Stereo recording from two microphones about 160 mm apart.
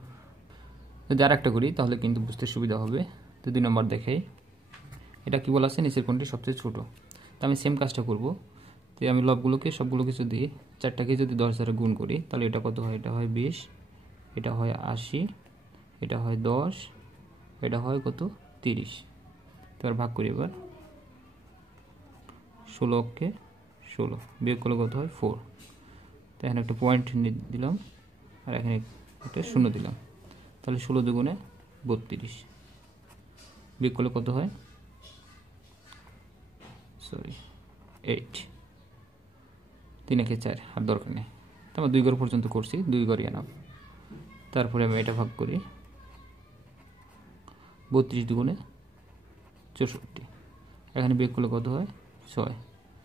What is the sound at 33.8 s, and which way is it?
Speech, 35° right (ahead or behind).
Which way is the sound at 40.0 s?
40° right (ahead or behind).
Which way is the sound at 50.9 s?
30° right (ahead or behind).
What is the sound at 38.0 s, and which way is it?
Speech, 35° right (ahead or behind).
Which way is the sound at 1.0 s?
25° right (ahead or behind).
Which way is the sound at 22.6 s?
40° right (ahead or behind).